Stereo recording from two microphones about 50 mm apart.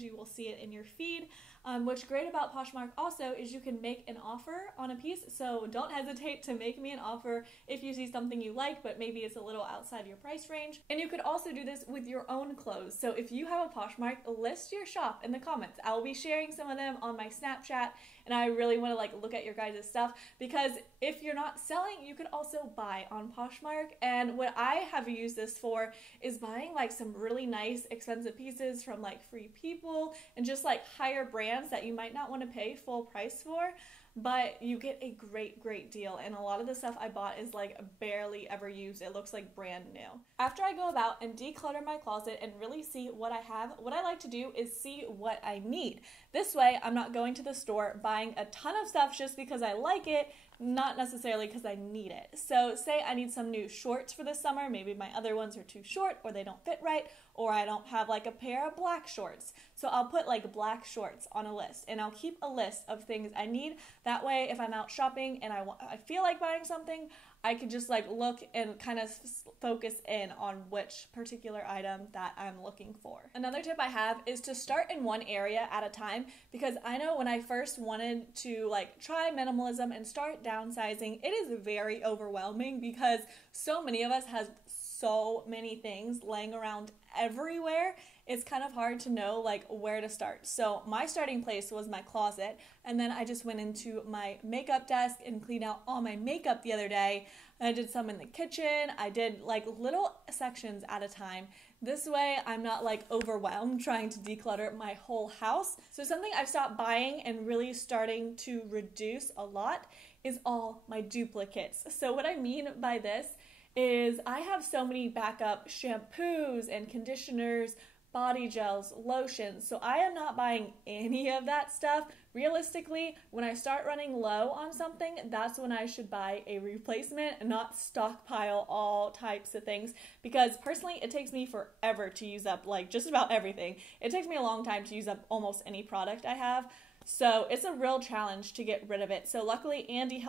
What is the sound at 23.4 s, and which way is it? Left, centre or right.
A woman's voice, centre.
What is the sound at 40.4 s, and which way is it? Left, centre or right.
A woman's voice, centre.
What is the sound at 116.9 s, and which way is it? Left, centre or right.
A woman's voice, right.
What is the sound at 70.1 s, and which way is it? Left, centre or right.
Speech, centre.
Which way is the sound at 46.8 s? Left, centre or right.
Centre.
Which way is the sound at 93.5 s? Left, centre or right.
Centre.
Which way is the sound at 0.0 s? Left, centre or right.
Centre.